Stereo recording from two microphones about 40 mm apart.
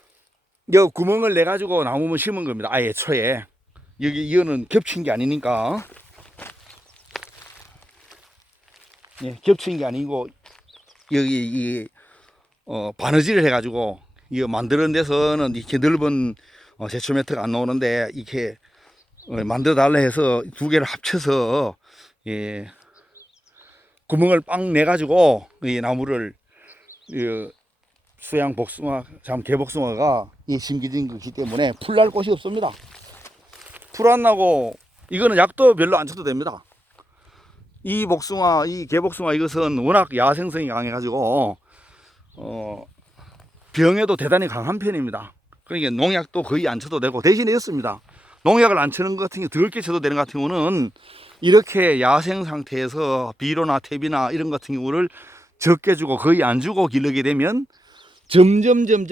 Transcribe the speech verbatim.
여 구멍을 내 가지고 나무를 심은 겁니다. 아예 초에. 여기 이거는 겹친 게 아니니까. 예, 겹친 게 아니고 여기 이 어, 바느질을 해가지고 이거 만드는 데서는 이렇게 넓은 어, 제초 매트가 안 나오는데 이렇게 어, 만들어 달라 해서 두 개를 합쳐서 예, 구멍을 빵 내 가지고 이 나무를 이 수양 복숭아, 참 개복숭아가 이 심겨진 거기 때문에 풀 날 곳이 없습니다. 풀 안 나고 이거는 약도 별로 안 쳐도 됩니다. 이 복숭아, 이 개복숭아 이것은 워낙 야생성이 강해가지고 어, 병에도 대단히 강한 편입니다. 그러니까 농약도 거의 안 쳐도 되고 대신에 있습니다. 농약을 안 치는 것 같은 게 덜게 쳐도 되는 것 같은 경우는 이렇게 야생 상태에서 비료나 퇴비나 이런 같은 경우를 적게 주고 거의 안 주고 기르게 되면 점점 점점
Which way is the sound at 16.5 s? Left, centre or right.
Centre.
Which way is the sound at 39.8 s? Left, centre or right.
Right.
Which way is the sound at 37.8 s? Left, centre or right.
Left.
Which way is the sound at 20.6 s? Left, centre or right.
Centre.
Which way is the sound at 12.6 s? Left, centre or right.
Centre.